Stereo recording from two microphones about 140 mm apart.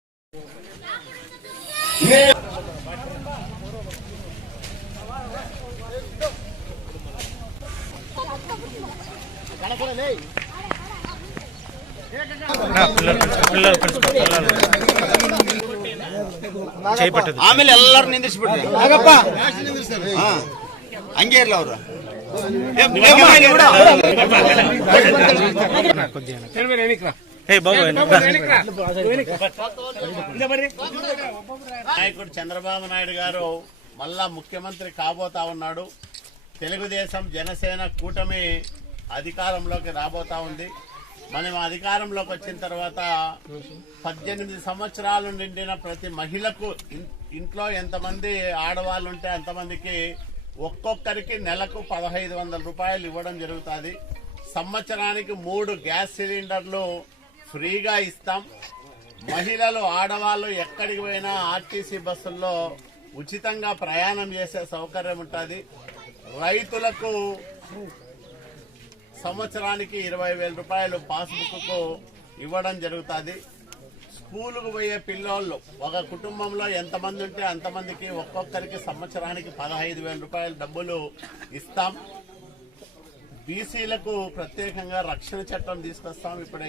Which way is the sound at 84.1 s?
10° left (ahead or behind).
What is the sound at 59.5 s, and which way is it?
A man's voice, 35° left (ahead or behind).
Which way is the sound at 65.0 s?
30° left (ahead or behind).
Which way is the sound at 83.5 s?
35° left (ahead or behind).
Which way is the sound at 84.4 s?
35° left (ahead or behind).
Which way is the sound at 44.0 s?
35° left (ahead or behind).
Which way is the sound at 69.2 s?
30° left (ahead or behind).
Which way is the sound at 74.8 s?
35° left (ahead or behind).